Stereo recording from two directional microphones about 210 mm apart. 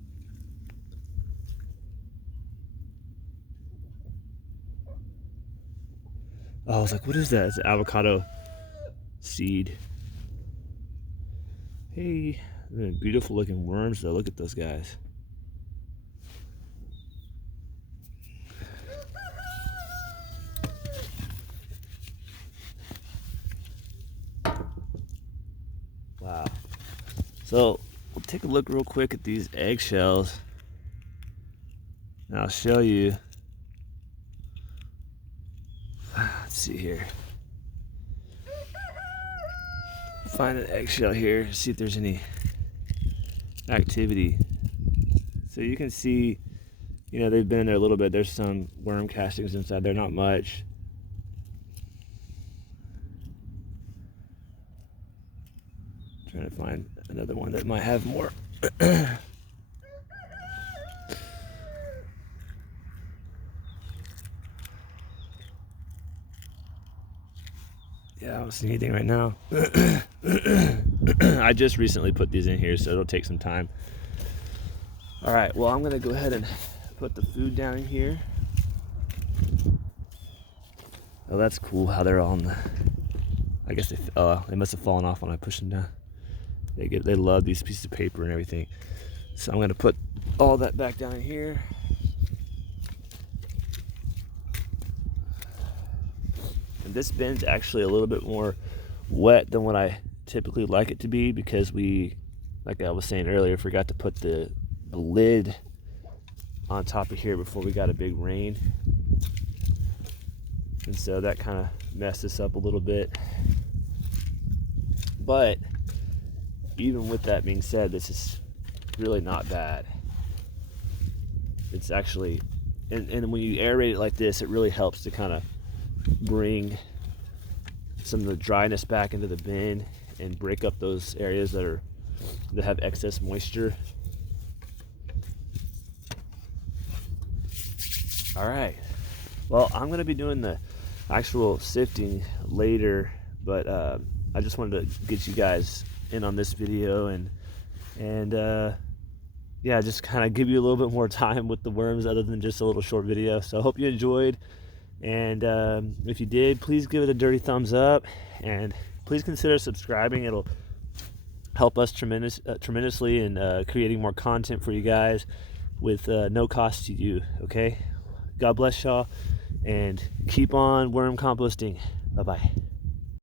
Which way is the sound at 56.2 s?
45° left (ahead or behind).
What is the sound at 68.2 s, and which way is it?
Speech, 45° left (ahead or behind).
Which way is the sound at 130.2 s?
20° left (ahead or behind).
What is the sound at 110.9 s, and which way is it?
Speech, 15° left (ahead or behind).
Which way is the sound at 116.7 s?
25° left (ahead or behind).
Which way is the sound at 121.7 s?
20° left (ahead or behind).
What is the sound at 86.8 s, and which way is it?
Speech, 40° left (ahead or behind).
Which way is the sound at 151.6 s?
25° left (ahead or behind).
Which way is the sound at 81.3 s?
40° left (ahead or behind).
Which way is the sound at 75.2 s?
20° left (ahead or behind).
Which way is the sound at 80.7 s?
35° left (ahead or behind).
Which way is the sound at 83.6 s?
50° left (ahead or behind).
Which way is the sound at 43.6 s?
45° left (ahead or behind).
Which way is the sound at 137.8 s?
45° left (ahead or behind).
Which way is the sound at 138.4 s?
20° left (ahead or behind).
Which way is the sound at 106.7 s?
20° left (ahead or behind).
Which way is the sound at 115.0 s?
20° left (ahead or behind).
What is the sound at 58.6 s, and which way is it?
Throat clearing, 40° left (ahead or behind).